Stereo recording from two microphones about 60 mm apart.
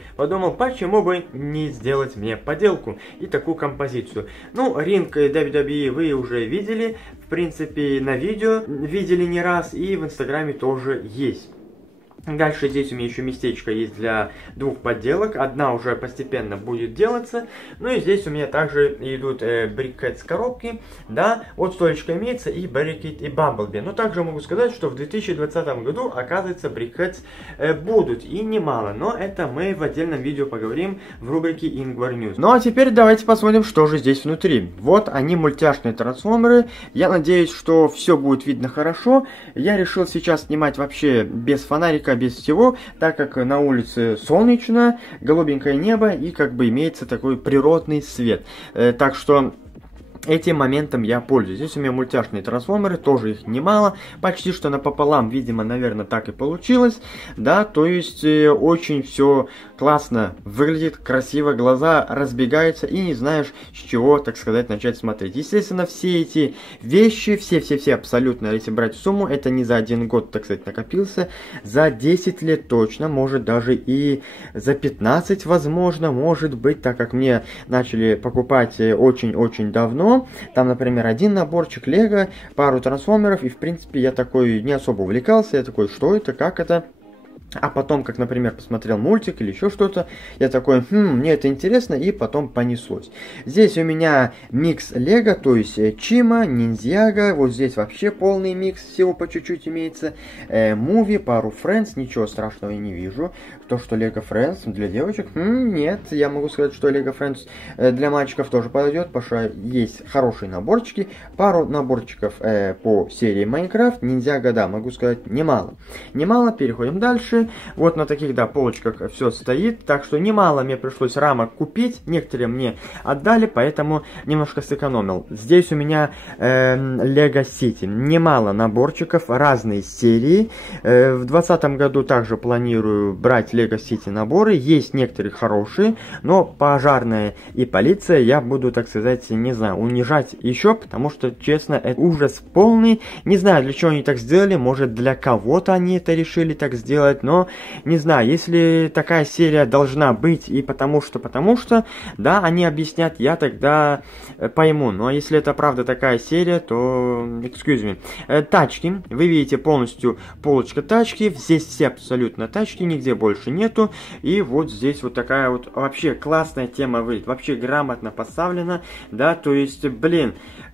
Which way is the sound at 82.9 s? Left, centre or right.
Left.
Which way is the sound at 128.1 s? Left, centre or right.
Left.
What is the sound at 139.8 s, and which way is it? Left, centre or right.
Speech, left.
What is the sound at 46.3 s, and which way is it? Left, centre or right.
Speech, centre.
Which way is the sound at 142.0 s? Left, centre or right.
Left.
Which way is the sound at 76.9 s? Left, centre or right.
Centre.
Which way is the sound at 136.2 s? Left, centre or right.
Left.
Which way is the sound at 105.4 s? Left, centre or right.
Left.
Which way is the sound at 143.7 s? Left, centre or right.
Centre.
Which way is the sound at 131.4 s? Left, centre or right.
Left.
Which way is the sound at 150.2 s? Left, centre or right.
Left.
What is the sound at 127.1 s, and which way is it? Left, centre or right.
Speech, left.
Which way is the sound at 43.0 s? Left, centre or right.
Left.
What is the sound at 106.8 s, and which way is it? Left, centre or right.
Speech, left.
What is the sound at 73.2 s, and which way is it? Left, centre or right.
Speech, left.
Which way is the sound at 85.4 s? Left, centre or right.
Centre.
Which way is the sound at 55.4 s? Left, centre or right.
Left.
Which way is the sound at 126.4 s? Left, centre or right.
Left.